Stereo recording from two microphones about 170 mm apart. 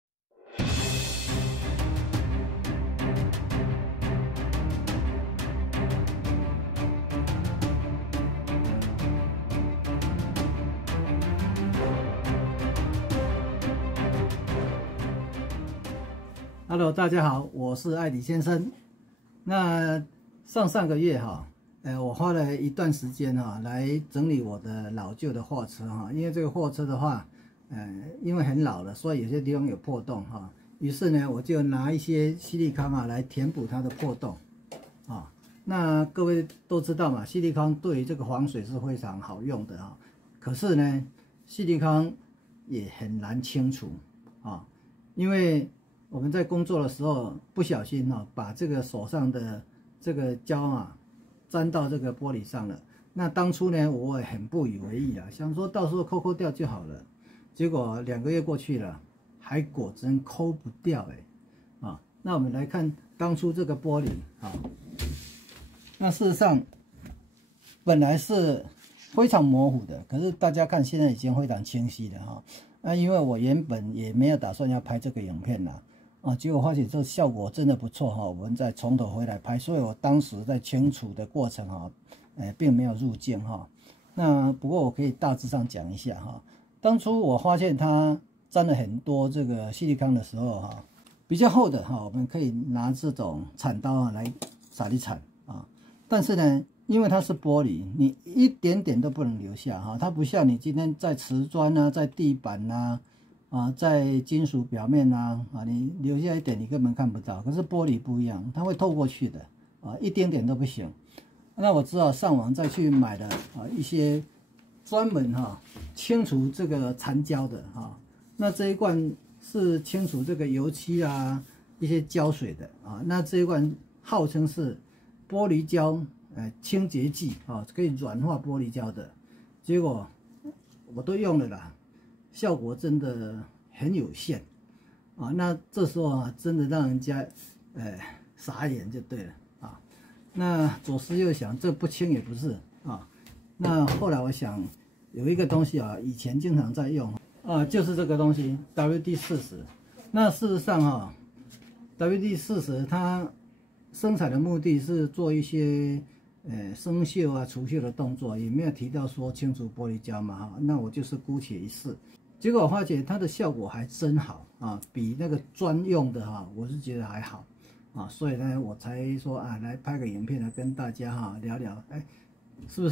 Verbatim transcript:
Hello， 大家好，我是艾迪先生。那上上个月哈，呃，我花了一段时间哈来整理我的老旧的货车哈，因为这个货车的话，呃，因为很老了，所以有些地方有破洞哈。于是呢，我就拿一些矽利康啊来填补它的破洞啊。那各位都知道嘛，矽利康对于这个防水是非常好用的哈。可是呢，矽利康也很难清除啊，因为我们在工作的时候不小心哈、啊，把这个手上的这个胶啊粘到这个玻璃上了。那当初呢，我也很不以为意啊，想说到时候抠抠掉就好了。结果两个月过去了，还果真抠不掉哎啊！那我们来看当初这个玻璃啊，那事实上本来是非常模糊的，可是大家看现在已经非常清晰了哈。那因为我原本也没有打算要拍这个影片啦。啊，结果发现这效果真的不错哈，我们再从头回来拍，所以我当时在清除的过程哈，呃，并没有入镜哈。那不过我可以大致上讲一下哈。当初我发现它沾了很多这个矽利康的时候哈，比较厚的哈，我们可以拿这种铲刀啊来铲一铲啊。但是呢，因为它是玻璃，你一点点都不能留下哈。它不像你今天在瓷砖啊，在地板啊。啊，在金属表面啊，啊，你留下一点你根本看不到。可是玻璃不一样，它会透过去的，啊，一丁点都不行。那我只好上网再去买了啊一些专门哈、啊、清除这个残胶的哈、啊。那这一罐是清除这个油漆啊一些胶水的啊。那这一罐号称是玻璃胶呃清洁剂啊，可以软化玻璃胶的。结果我都用了啦。效果真的很有限啊！那这时候啊，真的让人家呃傻眼就对了啊。那左思右想，这不清也不是啊。那后来我想有一个东西啊，以前经常在用啊，就是这个东西 W D 四十。那事实上哈、啊、，W D 四十它生产的目的是做一些呃生锈啊、除锈的动作，也没有提到说清除玻璃胶嘛哈。那我就是姑且一试。结果我发觉它的效果还真好啊，比那个专用的哈、啊，我是觉得还好啊，所以呢，我才说啊，来拍个影片来跟大家哈、啊、聊聊，哎，是不是？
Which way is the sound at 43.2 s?
5° left (ahead or behind).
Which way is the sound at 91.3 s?
35° right (ahead or behind).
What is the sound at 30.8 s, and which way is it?
Speech, centre (ahead or behind).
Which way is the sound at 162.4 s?
10° left (ahead or behind).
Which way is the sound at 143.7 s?
10° left (ahead or behind).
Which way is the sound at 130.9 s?
5° left (ahead or behind).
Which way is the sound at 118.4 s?
15° left (ahead or behind).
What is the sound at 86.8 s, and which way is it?
Speech, 35° right (ahead or behind).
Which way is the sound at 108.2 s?
30° right (ahead or behind).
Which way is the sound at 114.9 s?
20° right (ahead or behind).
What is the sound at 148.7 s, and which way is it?
Speech, centre (ahead or behind).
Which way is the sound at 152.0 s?
5° left (ahead or behind).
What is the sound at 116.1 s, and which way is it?
Speech, centre (ahead or behind).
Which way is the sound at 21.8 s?
Centre (ahead or behind).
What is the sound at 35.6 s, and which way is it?
Speech, 10° left (ahead or behind).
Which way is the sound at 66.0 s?
55° right (ahead or behind).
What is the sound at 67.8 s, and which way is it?
Speech, 40° right (ahead or behind).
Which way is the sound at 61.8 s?
5° left (ahead or behind).